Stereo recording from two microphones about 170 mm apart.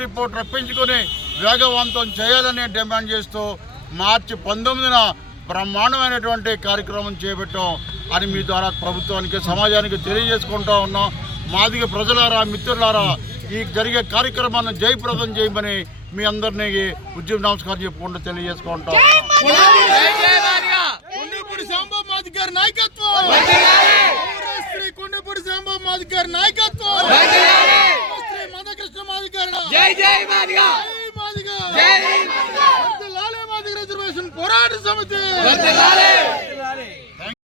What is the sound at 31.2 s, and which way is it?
Music, 30° left (ahead or behind).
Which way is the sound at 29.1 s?
35° left (ahead or behind).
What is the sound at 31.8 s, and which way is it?
Speech, 70° right (ahead or behind).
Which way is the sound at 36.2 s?
10° right (ahead or behind).